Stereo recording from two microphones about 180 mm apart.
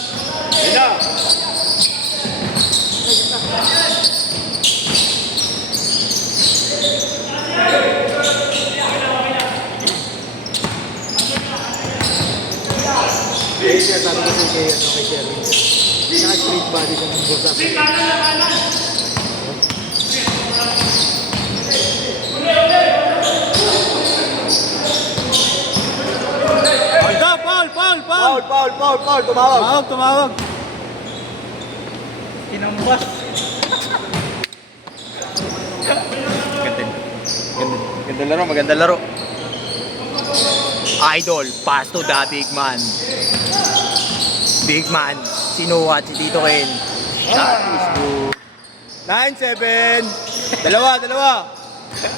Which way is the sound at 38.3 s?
5° right (ahead or behind).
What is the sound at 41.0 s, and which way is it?
Speech, centre (ahead or behind).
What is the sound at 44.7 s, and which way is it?
Speech, 15° left (ahead or behind).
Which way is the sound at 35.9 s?
70° left (ahead or behind).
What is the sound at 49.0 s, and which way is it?
A man's voice, 20° left (ahead or behind).